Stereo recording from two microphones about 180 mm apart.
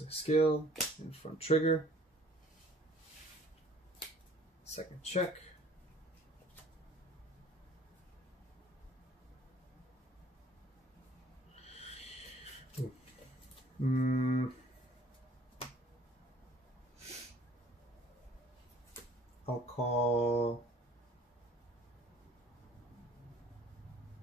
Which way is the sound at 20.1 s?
35° left (ahead or behind).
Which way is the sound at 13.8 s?
45° left (ahead or behind).